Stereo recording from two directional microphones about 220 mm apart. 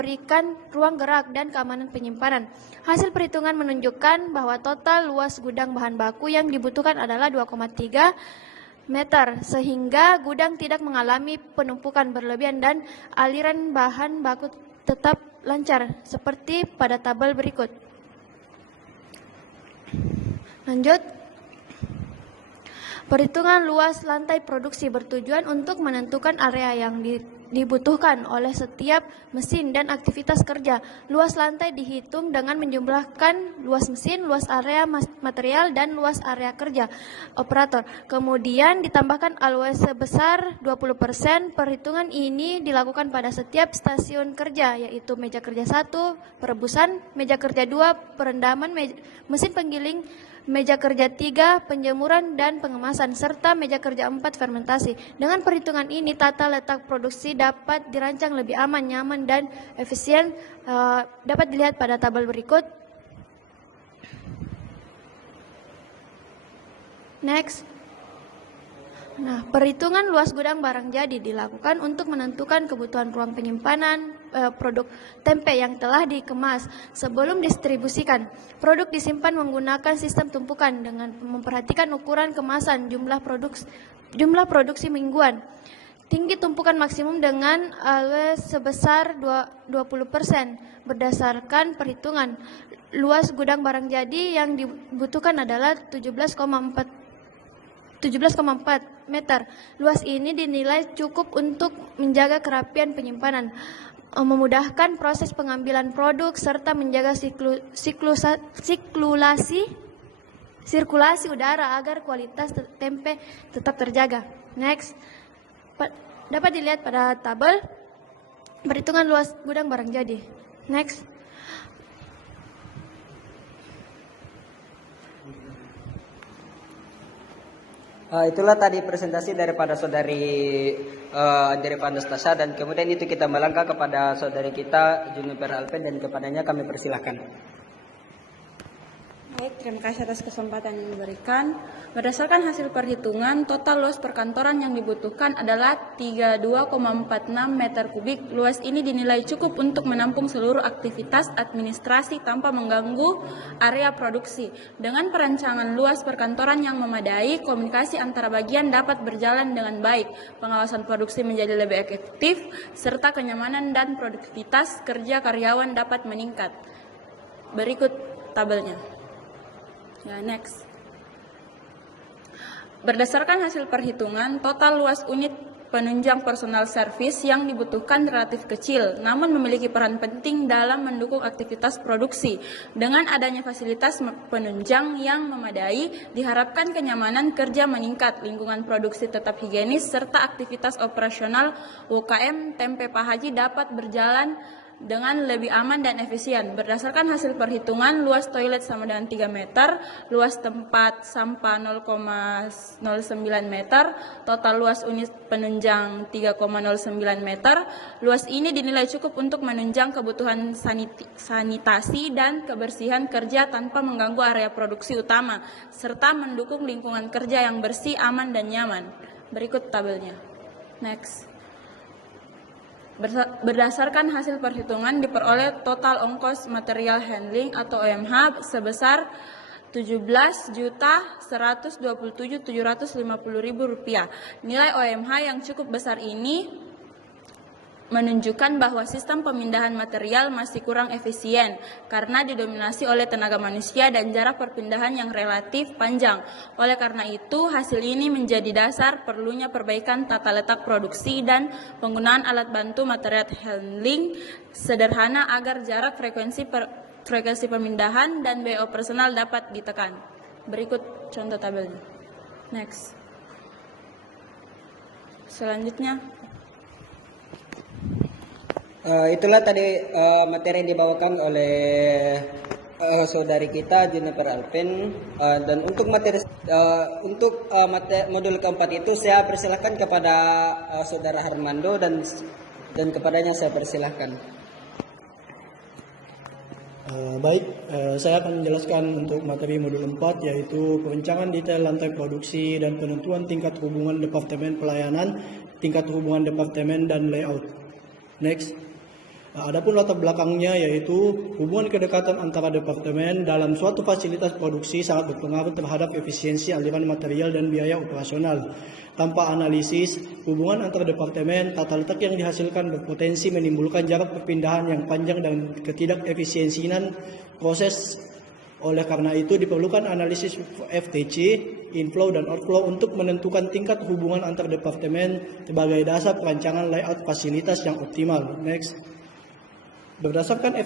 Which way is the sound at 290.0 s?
40° right (ahead or behind).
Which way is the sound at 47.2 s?
50° right (ahead or behind).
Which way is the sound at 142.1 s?
40° right (ahead or behind).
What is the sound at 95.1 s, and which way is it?
A woman's voice, 55° right (ahead or behind).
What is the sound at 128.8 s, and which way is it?
A man's voice, 5° left (ahead or behind).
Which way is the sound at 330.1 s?
40° right (ahead or behind).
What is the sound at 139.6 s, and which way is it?
A woman's voice, 45° right (ahead or behind).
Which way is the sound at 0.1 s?
55° right (ahead or behind).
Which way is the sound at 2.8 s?
50° right (ahead or behind).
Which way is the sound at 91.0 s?
55° right (ahead or behind).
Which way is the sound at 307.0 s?
40° right (ahead or behind).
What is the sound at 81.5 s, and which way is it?
A woman's voice, 55° right (ahead or behind).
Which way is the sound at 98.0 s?
55° right (ahead or behind).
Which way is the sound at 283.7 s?
50° right (ahead or behind).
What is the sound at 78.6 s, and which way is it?
A woman's voice, 55° right (ahead or behind).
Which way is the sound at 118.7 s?
50° right (ahead or behind).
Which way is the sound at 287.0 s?
35° right (ahead or behind).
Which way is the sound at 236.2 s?
50° right (ahead or behind).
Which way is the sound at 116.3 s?
55° right (ahead or behind).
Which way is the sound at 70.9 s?
55° right (ahead or behind).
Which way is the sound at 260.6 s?
55° right (ahead or behind).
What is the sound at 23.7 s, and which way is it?
A woman's voice, 50° right (ahead or behind).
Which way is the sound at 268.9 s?
50° right (ahead or behind).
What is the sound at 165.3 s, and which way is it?
A woman's voice, 50° right (ahead or behind).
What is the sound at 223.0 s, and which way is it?
A woman's voice, 50° right (ahead or behind).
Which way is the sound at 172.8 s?
50° right (ahead or behind).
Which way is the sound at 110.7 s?
55° right (ahead or behind).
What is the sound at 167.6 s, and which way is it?
A woman's voice, 50° right (ahead or behind).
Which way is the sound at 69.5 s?
55° right (ahead or behind).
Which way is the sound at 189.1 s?
50° right (ahead or behind).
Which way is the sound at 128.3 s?
15° right (ahead or behind).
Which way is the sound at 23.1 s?
50° right (ahead or behind).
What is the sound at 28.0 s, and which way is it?
A woman's voice, 55° right (ahead or behind).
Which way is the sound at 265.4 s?
50° right (ahead or behind).